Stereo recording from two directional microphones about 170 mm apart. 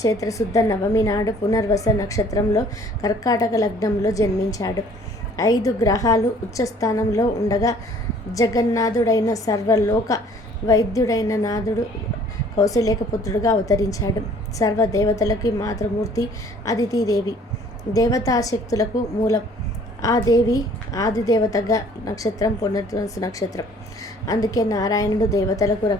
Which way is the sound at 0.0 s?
20° left (ahead or behind).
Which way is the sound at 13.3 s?
20° left (ahead or behind).